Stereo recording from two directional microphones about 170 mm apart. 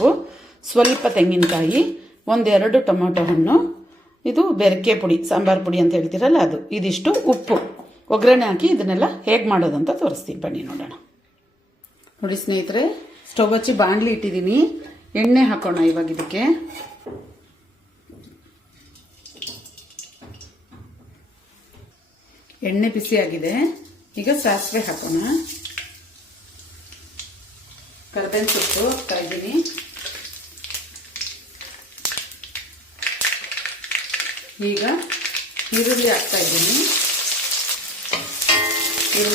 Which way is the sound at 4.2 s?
Centre (ahead or behind).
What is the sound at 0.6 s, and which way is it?
Speech, centre (ahead or behind).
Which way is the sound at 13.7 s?
15° left (ahead or behind).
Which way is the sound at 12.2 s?
25° left (ahead or behind).